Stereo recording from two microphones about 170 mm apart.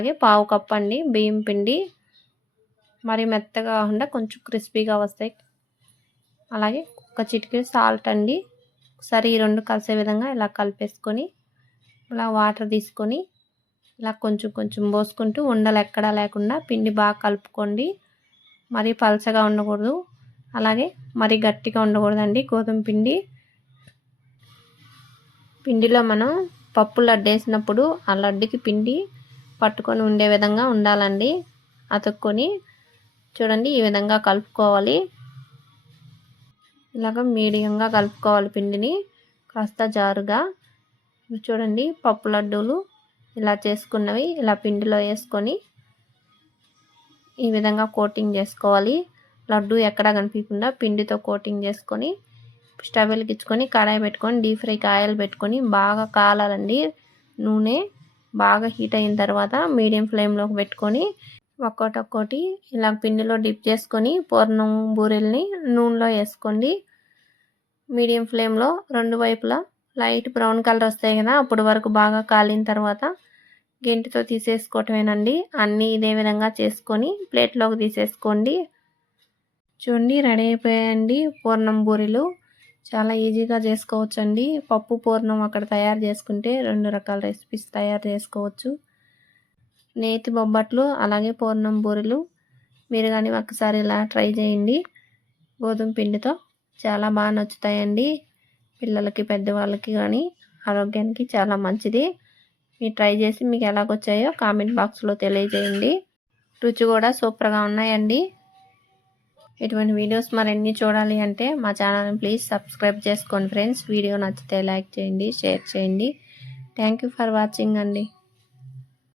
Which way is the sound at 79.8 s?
20° left (ahead or behind).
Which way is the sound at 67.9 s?
20° left (ahead or behind).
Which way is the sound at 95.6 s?
10° left (ahead or behind).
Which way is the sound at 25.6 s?
20° left (ahead or behind).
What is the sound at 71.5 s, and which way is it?
Speech, 15° left (ahead or behind).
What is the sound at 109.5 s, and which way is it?
Speech, 20° left (ahead or behind).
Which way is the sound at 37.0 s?
25° left (ahead or behind).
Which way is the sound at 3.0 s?
10° left (ahead or behind).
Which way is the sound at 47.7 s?
20° left (ahead or behind).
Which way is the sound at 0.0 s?
10° left (ahead or behind).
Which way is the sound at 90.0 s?
25° left (ahead or behind).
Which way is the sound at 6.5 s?
15° left (ahead or behind).